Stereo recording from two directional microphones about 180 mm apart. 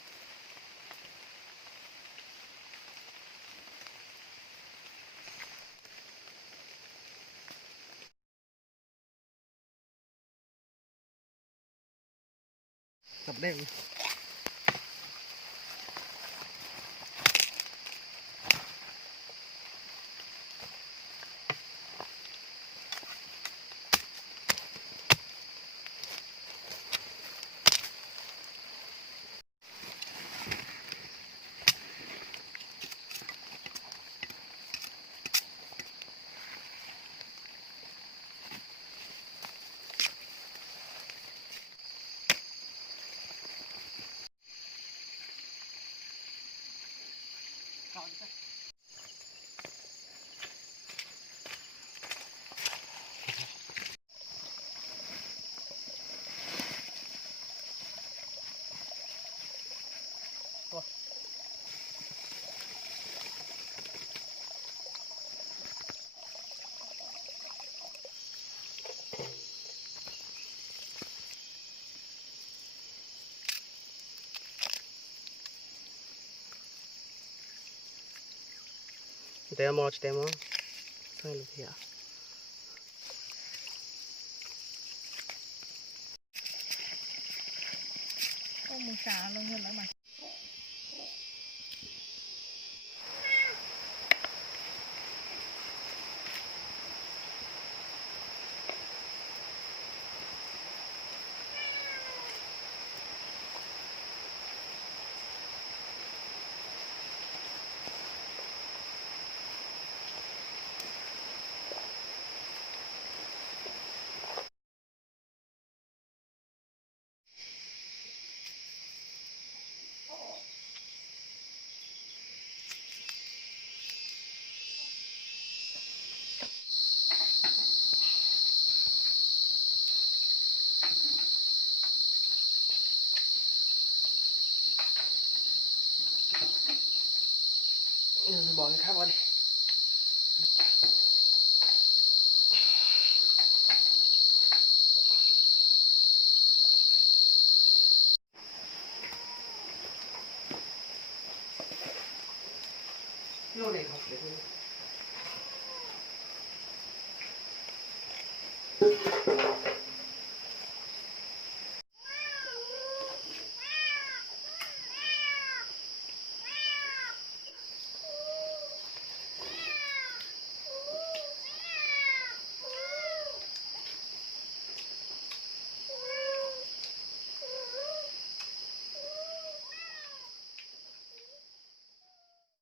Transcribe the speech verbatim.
tập đêm demo demo saya lebih ya có một xà luôn hơn nữa mà bỏ cái khác vào đi. Vô này học để thôi.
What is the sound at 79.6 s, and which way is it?
Speech, centre (ahead or behind).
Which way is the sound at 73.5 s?
5° right (ahead or behind).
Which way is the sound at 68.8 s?
50° left (ahead or behind).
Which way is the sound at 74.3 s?
5° right (ahead or behind).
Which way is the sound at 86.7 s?
50° right (ahead or behind).